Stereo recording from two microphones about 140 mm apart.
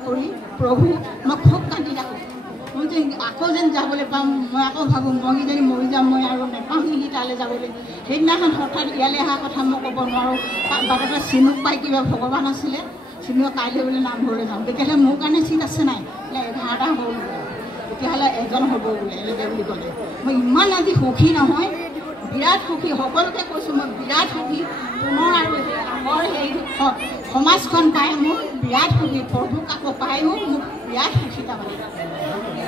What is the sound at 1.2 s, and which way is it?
A man's voice, 35° left (ahead or behind).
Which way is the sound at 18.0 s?
35° left (ahead or behind).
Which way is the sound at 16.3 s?
30° left (ahead or behind).